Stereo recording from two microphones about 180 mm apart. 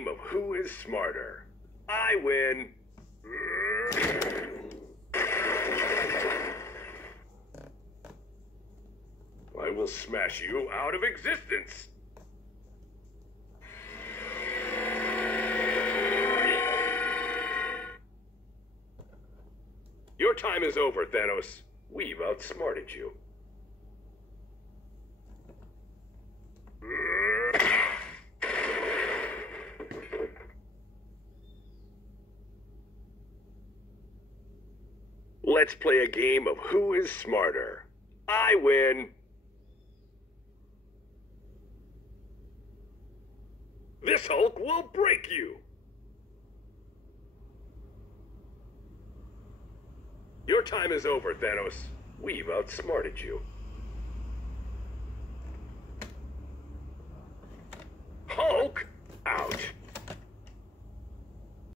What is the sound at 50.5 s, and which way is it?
A man's voice, 25° left (ahead or behind).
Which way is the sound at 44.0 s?
35° left (ahead or behind).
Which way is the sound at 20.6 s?
10° left (ahead or behind).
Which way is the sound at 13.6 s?
10° left (ahead or behind).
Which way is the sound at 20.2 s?
10° left (ahead or behind).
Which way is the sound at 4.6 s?
15° left (ahead or behind).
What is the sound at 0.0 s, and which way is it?
A man's voice, 10° left (ahead or behind).